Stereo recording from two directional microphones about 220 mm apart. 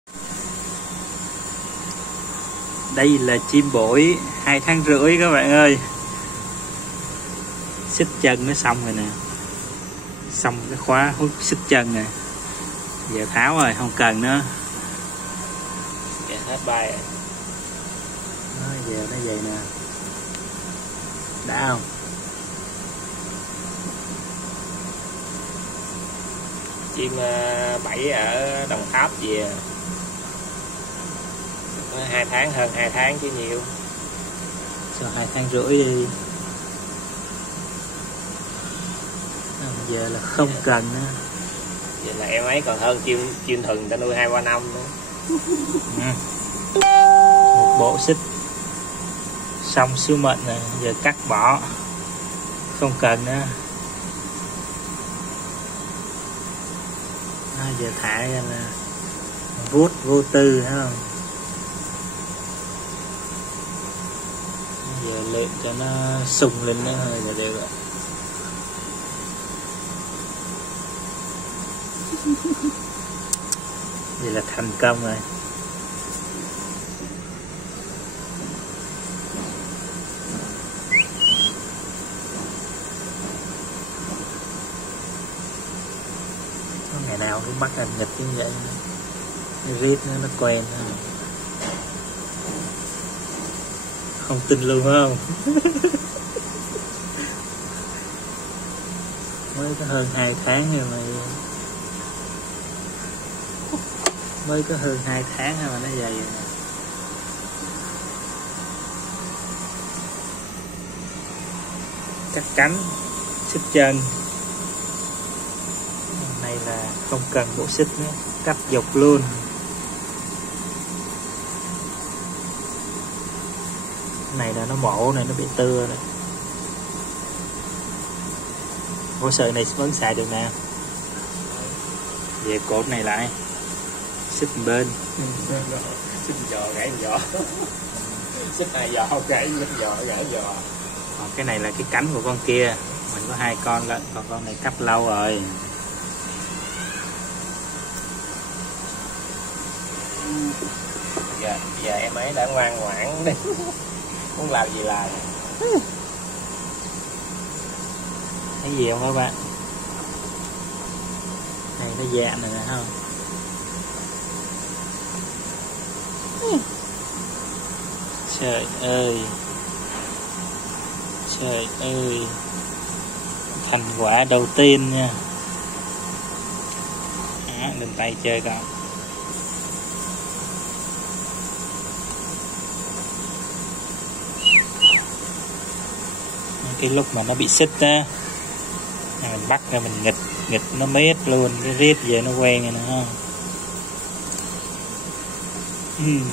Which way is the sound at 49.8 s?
5° right (ahead or behind).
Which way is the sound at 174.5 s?
30° left (ahead or behind).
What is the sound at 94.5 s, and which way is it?
Speech, 25° left (ahead or behind).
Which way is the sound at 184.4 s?
25° left (ahead or behind).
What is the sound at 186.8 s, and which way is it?
Speech, 30° left (ahead or behind).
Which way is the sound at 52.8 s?
Centre (ahead or behind).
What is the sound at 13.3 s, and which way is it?
Speech, centre (ahead or behind).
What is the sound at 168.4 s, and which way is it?
Speech, 25° left (ahead or behind).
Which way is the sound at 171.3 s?
25° left (ahead or behind).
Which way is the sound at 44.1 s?
35° left (ahead or behind).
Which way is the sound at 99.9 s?
20° left (ahead or behind).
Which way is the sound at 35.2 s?
25° left (ahead or behind).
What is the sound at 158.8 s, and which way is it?
Speech, 25° left (ahead or behind).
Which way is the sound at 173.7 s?
25° left (ahead or behind).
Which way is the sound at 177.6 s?
35° left (ahead or behind).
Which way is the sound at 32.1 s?
35° left (ahead or behind).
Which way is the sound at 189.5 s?
30° left (ahead or behind).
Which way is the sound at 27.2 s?
35° left (ahead or behind).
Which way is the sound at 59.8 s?
15° left (ahead or behind).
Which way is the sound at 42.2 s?
30° left (ahead or behind).